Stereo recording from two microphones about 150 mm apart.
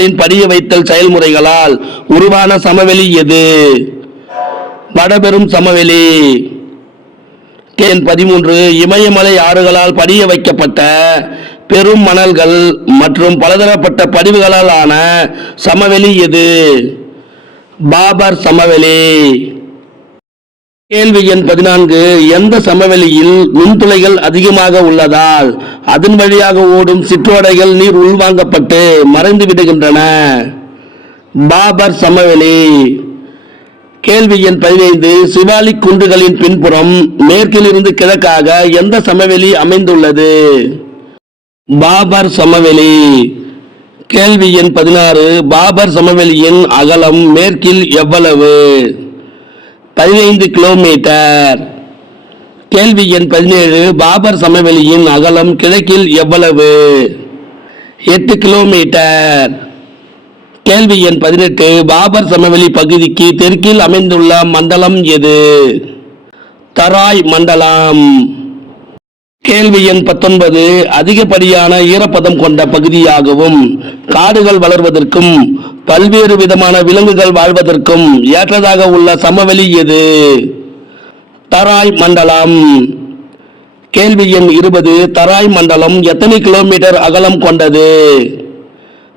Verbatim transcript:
பதிய வைத்தல் செயல்முறைகளால் உருவான சமவெளி எது? வடபெரும் சமவெளி. கேள்வி பதிமூன்று. இமயமலை ஆறுகளால் பதிய வைக்கப்பட்ட பெரும் மணல்கள் மற்றும் பலதரப்பட்ட படிவுகளால் ஆன சமவெளி எது? பாபர் சமவெளி. கேள்வி எண் பதினான்கு. எந்த சமவெளியில் நுண்துளைகள் அதிகமாக உள்ளதால் அதன் வழியாக ஓடும் சிற்றோடைகள் நீர் உள்வாங்கப்பட்டு மறைந்து விடுகின்றன? பாபர் சமவெளி. கேள்வி எண் பதினைந்து. சிவாலிக் குன்றுகளின் பின்புறம் மேற்கிலிருந்து கிழக்காக எந்த சமவெளி அமைந்துள்ளது? பாபர் சமவெளி. கேள்வி எண் பதினாறு. பாபர் சமவெளியின் அகலம் மேற்கில் எவ்வளவு? பதினைந்து கிலோமீட்டர். கேள்வி எண் பதினேழு. பாபர் சமவெளியின் அகலம் கிழக்கில் எவ்வளவு? எட்டு கிலோமீட்டர். கேள்வி எண் பதினெட்டு. பாபர் சமவெளி பகுதிக்கு தெற்கில் அமைந்துள்ள மண்டலம் எது? தராய் மண்டலம். கேள்வி எண் பத்தொன்பது. அதிகப்படியான ஈரப்பதம் கொண்ட பகுதியாகவும் காடுகள் வளர்வதற்கும் பல்வேறு விதமான விலங்குகள் வாழ்வதற்கும் ஏற்றதாக உள்ள சமவெளி எது? தராய் மண்டலம். கேள்வி எண் இருபது. தராய் மண்டலம் எத்தனை கிலோமீட்டர் அகலம் கொண்டது?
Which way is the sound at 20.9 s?
35° right (ahead or behind).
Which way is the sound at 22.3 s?
35° right (ahead or behind).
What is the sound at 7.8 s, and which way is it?
A man's voice, 35° right (ahead or behind).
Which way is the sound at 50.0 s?
35° right (ahead or behind).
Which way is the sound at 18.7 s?
40° right (ahead or behind).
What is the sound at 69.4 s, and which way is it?
A man's voice, 40° right (ahead or behind).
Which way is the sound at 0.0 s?
35° right (ahead or behind).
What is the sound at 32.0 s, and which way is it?
A man's voice, 45° right (ahead or behind).